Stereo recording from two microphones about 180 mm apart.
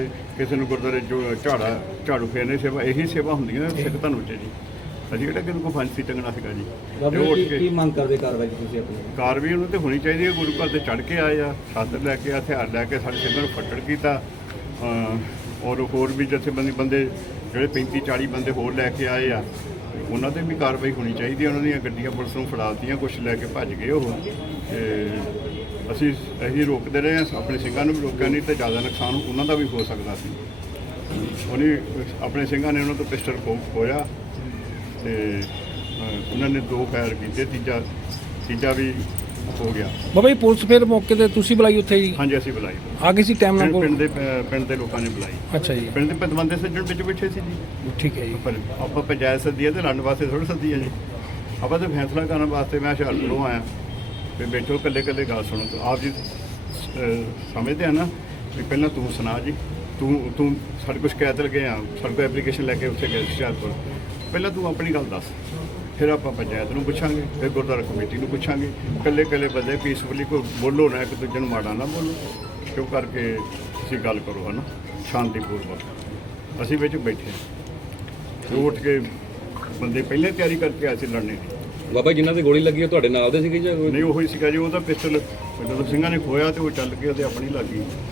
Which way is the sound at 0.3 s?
Centre (ahead or behind).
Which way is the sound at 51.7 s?
Centre (ahead or behind).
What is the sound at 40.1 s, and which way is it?
Speech, 25° right (ahead or behind).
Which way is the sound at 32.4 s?
Centre (ahead or behind).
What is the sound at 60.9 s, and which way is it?
A man's voice, 5° right (ahead or behind).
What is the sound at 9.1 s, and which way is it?
A man's voice, 5° right (ahead or behind).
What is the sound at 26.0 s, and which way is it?
Speech, centre (ahead or behind).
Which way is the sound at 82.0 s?
80° right.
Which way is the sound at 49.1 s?
Centre (ahead or behind).